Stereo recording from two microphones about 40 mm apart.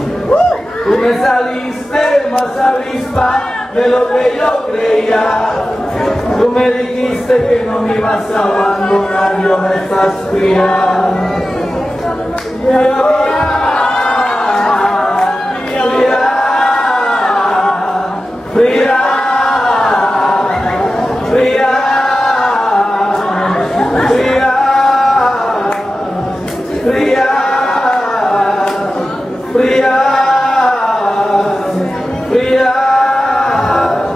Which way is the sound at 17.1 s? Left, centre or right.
Centre.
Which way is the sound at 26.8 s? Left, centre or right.
Centre.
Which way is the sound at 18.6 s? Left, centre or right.
Centre.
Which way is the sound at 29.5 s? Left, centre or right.
Centre.